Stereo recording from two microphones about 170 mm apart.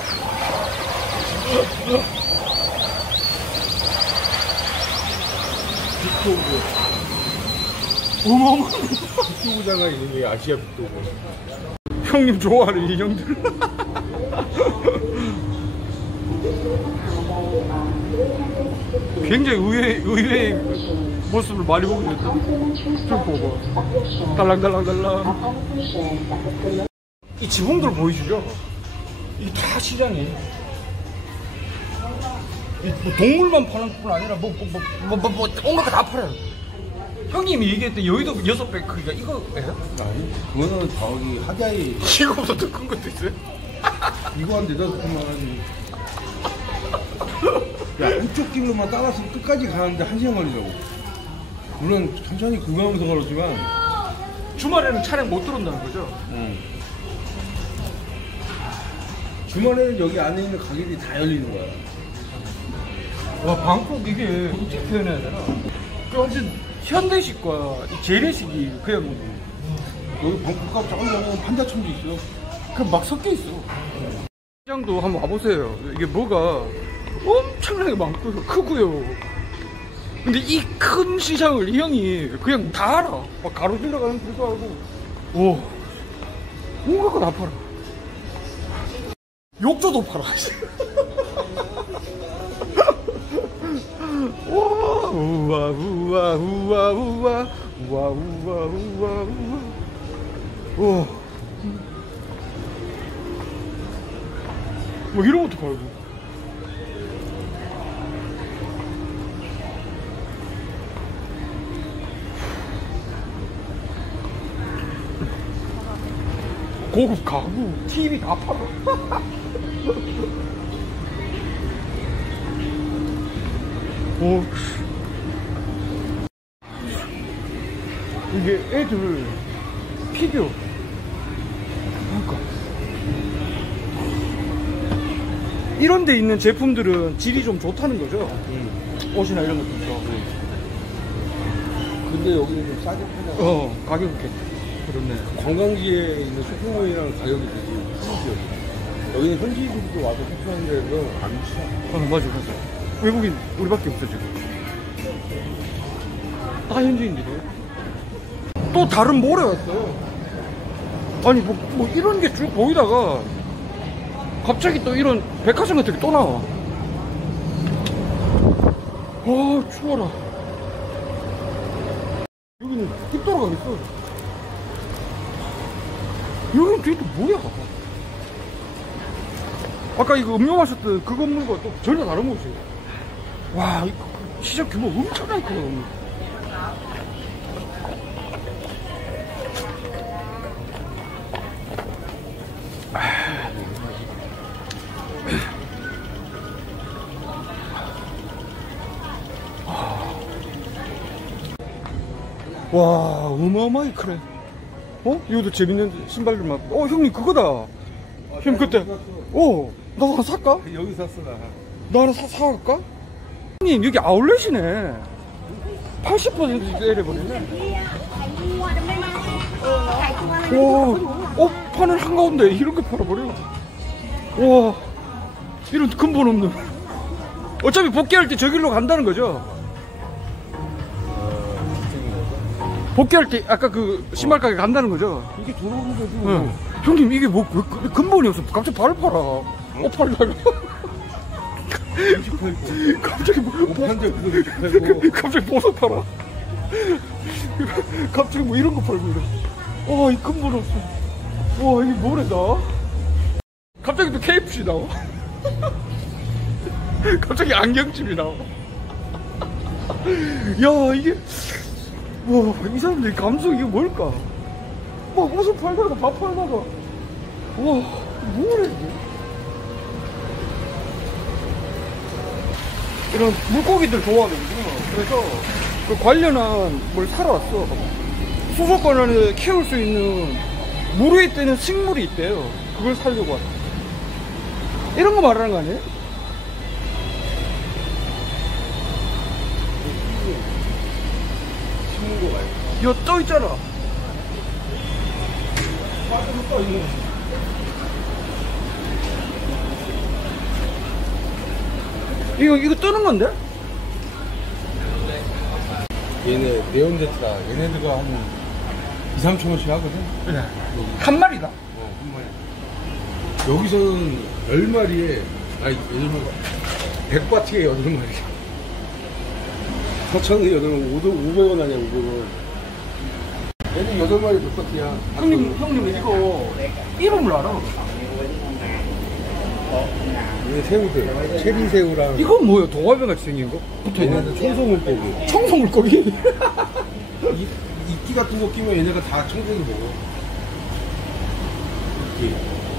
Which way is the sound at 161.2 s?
10° left (ahead or behind).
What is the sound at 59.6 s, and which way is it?
Speech, 65° left (ahead or behind).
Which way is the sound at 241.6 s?
Centre (ahead or behind).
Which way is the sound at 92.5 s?
20° right (ahead or behind).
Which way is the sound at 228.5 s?
15° left (ahead or behind).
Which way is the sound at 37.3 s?
Centre (ahead or behind).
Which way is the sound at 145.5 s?
30° left (ahead or behind).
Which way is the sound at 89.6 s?
25° right (ahead or behind).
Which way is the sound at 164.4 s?
Centre (ahead or behind).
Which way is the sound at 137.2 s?
20° left (ahead or behind).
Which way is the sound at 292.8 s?
5° right (ahead or behind).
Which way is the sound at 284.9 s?
Centre (ahead or behind).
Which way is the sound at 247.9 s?
20° left (ahead or behind).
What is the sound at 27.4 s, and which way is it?
Speech, 20° right (ahead or behind).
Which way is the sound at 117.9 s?
15° right (ahead or behind).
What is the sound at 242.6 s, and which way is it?
Speech, 20° left (ahead or behind).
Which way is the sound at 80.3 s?
Centre (ahead or behind).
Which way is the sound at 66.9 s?
10° right (ahead or behind).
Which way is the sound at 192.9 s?
5° right (ahead or behind).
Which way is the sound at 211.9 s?
45° left (ahead or behind).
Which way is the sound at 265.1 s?
20° left (ahead or behind).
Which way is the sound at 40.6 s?
35° left (ahead or behind).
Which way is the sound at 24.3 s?
Centre (ahead or behind).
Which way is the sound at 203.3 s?
40° left (ahead or behind).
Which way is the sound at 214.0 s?
10° right (ahead or behind).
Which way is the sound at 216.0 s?
10° right (ahead or behind).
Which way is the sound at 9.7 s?
40° left (ahead or behind).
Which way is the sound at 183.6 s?
10° right (ahead or behind).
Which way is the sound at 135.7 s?
15° left (ahead or behind).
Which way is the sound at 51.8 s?
65° left (ahead or behind).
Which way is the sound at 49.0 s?
65° left (ahead or behind).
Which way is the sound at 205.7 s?
20° left (ahead or behind).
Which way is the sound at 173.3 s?
20° right (ahead or behind).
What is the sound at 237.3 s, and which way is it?
Speech, 15° left (ahead or behind).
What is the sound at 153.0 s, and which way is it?
Speech, 15° right (ahead or behind).